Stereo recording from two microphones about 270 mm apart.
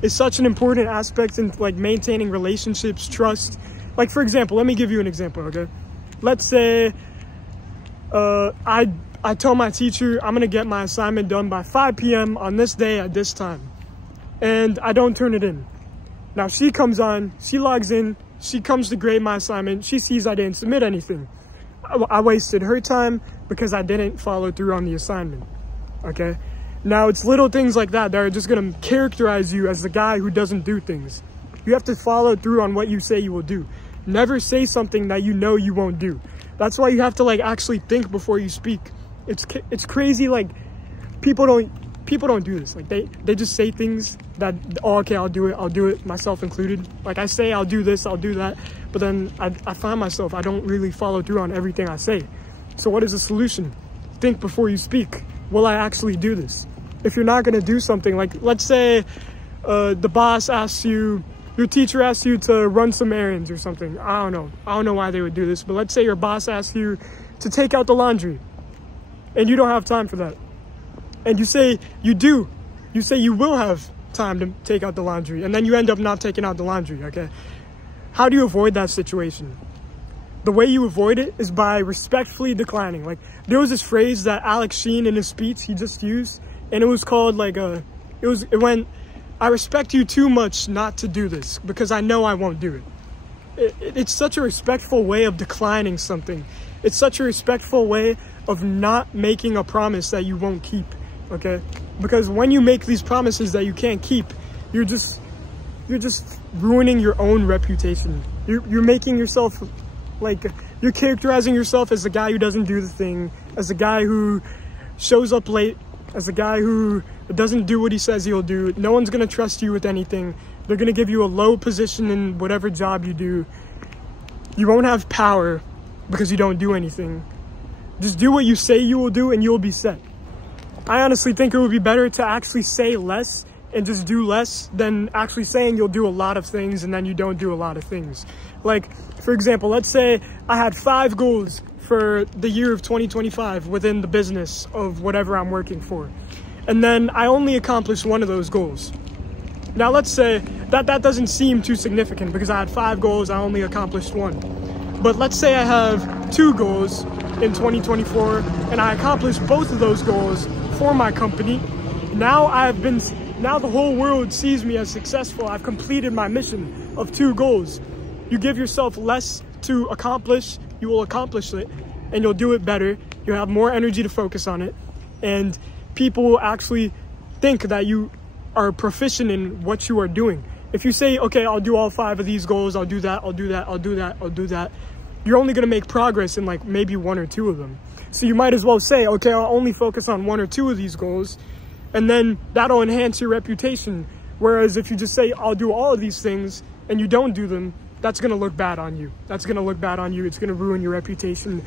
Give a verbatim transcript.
is such an important aspect in like maintaining relationships, trust. Like, for example, let me give you an example, okay? Let's say uh, I, I tell my teacher I'm gonna get my assignment done by five p m on this day at this time, and I don't turn it in. Now she comes on, she logs in, she comes to grade my assignment, she sees I didn't submit anything. I, I wasted her time because I didn't follow through on the assignment, okay? Now it's little things like that that are just gonna characterize you as the guy who doesn't do things. You have to follow through on what you say you will do. Never say something that you know you won't do. That's why you have to like actually think before you speak. It's it's crazy, like people don't people don't do this. Like they they just say things that, oh, okay, I'll do it, I'll do it, myself included. Like I say I'll do this, I'll do that, but then I, I find myself I don't really follow through on everything I say. So what is the solution? Think before you speak. Will I actually do this? If you're not gonna do something, like let's say uh, the boss asks you, your teacher asks you to run some errands or something. I don't know. I don't know why they would do this, but let's say your boss asks you to take out the laundry and you don't have time for that. And you say you do. You say you will have time to take out the laundry, and then you end up not taking out the laundry, okay? How do you avoid that situation? The way you avoid it is by respectfully declining. Like, there was this phrase that Alex Sheen in his speech, he just used, and it was called like a, it was, it went, I respect you too much not to do this because I know I won't do it. It, it. It's such a respectful way of declining something. It's such a respectful way of not making a promise that you won't keep, okay? Because when you make these promises that you can't keep, you're just, you're just ruining your own reputation. You're, you're making yourself, like, you're characterizing yourself as the guy who doesn't do the thing, as the guy who shows up late, as the guy who doesn't do what he says he'll do. No one's gonna trust you with anything. They're gonna give you a low position in whatever job you do. You won't have power because you don't do anything. Just do what you say you will do and you'll be set. I honestly think it would be better to actually say less and just do less than actually saying you'll do a lot of things and then you don't do a lot of things. Like, for example, let's say I had five goals for the year of twenty twenty-five within the business of whatever I'm working for. And then I only accomplished one of those goals. Now let's say that that doesn't seem too significant because I had five goals, I only accomplished one. But let's say I have two goals in twenty twenty-four and I accomplished both of those goals for my company. Now I've been, now the whole world sees me as successful. I've completed my mission of two goals. You give yourself less to accomplish, you will accomplish it and you'll do it better. You'll have more energy to focus on it. And people will actually think that you are proficient in what you are doing. If you say, okay, I'll do all five of these goals, I'll do that, I'll do that, I'll do that, I'll do that, you're only gonna make progress in like maybe one or two of them. So you might as well say, okay, I'll only focus on one or two of these goals, and then that'll enhance your reputation. Whereas if you just say, I'll do all of these things, and you don't do them, that's gonna look bad on you. That's gonna look bad on you. It's gonna ruin your reputation.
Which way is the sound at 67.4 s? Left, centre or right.
Centre.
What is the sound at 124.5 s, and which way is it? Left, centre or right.
Speech, centre.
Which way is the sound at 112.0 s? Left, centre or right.
Centre.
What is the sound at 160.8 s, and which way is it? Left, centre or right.
Speech, centre.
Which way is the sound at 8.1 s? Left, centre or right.
Centre.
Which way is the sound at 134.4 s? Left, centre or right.
Centre.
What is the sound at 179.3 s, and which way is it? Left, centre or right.
Speech, centre.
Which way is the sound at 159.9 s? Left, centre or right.
Centre.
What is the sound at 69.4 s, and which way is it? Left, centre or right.
Speech, centre.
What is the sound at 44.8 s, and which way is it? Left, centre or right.
Speech, centre.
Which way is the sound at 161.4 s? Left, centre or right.
Left.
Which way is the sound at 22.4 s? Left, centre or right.
Centre.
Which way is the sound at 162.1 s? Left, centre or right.
Centre.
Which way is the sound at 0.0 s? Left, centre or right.
Centre.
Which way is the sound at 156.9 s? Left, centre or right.
Centre.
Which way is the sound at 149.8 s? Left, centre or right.
Centre.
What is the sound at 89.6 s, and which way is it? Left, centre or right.
Speech, centre.